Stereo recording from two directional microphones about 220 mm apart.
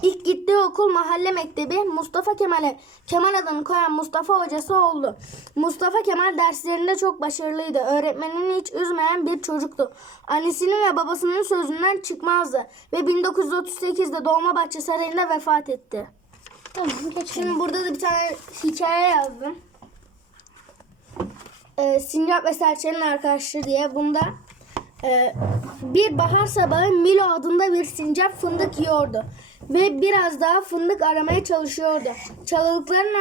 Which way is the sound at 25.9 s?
25° left (ahead or behind).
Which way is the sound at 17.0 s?
25° left (ahead or behind).